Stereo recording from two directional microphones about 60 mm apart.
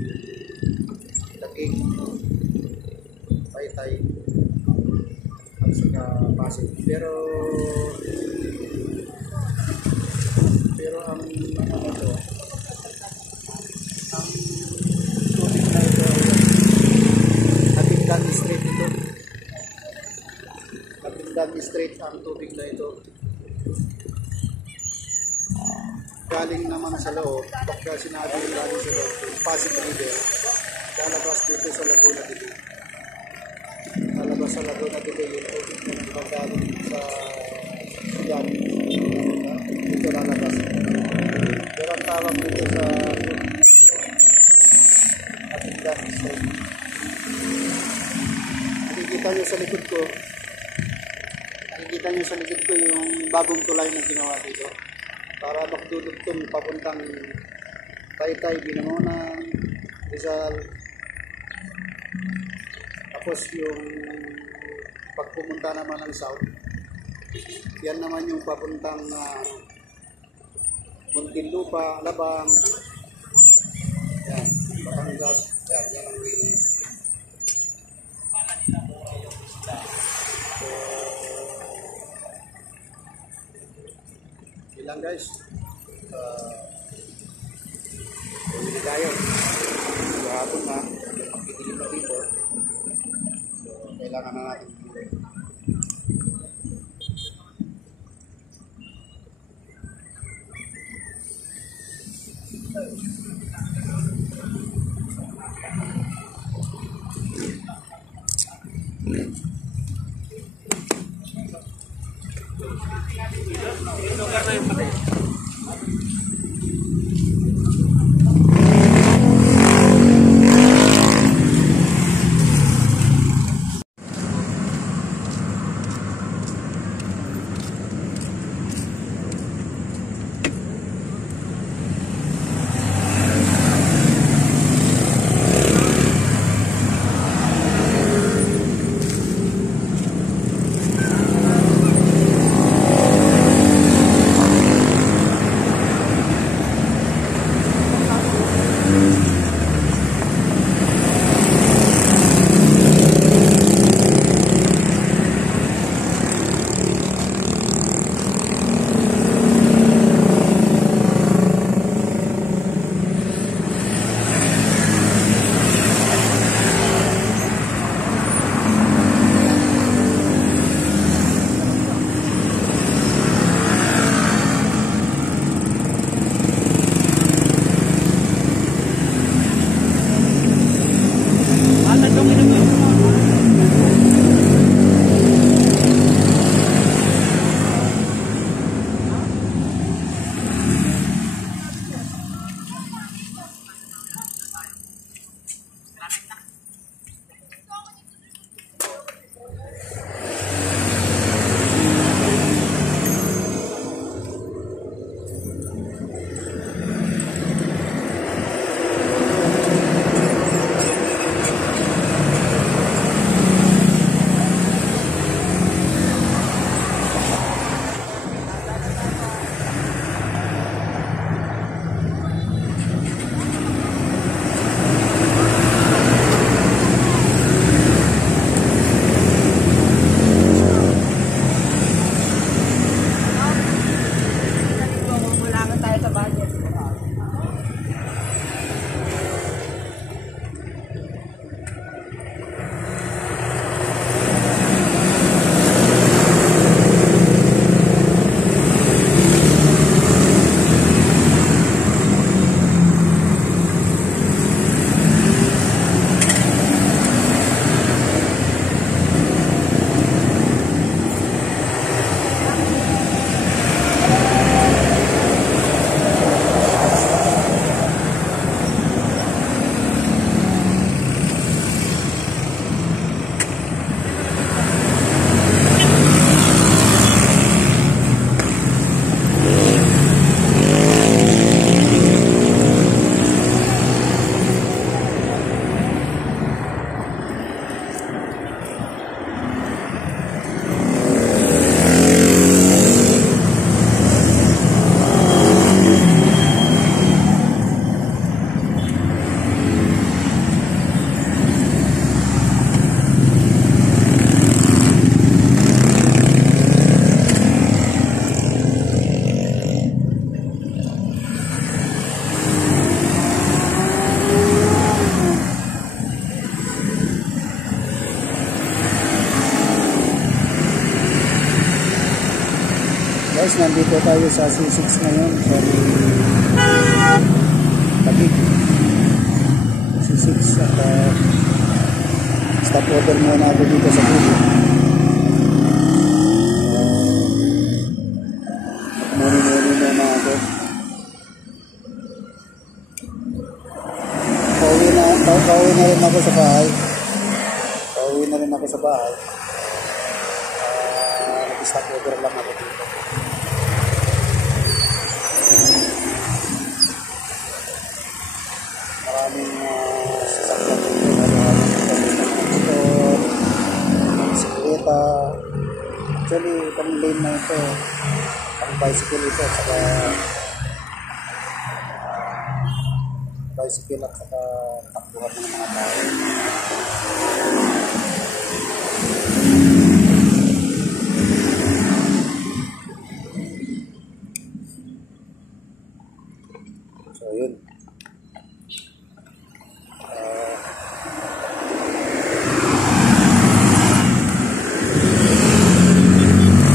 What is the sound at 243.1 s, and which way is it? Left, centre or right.
Vehicle, centre.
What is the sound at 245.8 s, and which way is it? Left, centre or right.
Vehicle, centre.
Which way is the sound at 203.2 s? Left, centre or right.
Right.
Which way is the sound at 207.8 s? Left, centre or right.
Centre.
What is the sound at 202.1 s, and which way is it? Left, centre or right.
Vehicle, centre.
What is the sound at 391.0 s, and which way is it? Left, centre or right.
Vehicle, right.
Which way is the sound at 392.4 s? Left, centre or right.
Centre.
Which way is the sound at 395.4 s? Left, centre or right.
Centre.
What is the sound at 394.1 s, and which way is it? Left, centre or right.
Vehicle, right.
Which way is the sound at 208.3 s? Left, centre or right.
Left.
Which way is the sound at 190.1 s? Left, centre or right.
Left.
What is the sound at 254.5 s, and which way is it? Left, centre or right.
Vehicle, left.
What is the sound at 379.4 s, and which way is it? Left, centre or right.
Vehicle, left.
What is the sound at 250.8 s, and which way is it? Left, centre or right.
Vehicle, left.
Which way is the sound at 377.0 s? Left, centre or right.
Left.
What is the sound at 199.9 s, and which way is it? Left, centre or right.
Vehicle, left.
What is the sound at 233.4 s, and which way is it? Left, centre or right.
Vehicle, left.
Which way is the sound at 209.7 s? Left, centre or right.
Centre.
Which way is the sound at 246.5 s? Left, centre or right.
Right.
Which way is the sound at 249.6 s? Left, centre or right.
Centre.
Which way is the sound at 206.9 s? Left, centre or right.
Left.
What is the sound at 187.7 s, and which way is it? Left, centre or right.
Vehicle, right.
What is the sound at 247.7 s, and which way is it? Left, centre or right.
Vehicle, left.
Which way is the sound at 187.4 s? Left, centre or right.
Centre.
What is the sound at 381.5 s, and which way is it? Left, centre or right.
Vehicle, left.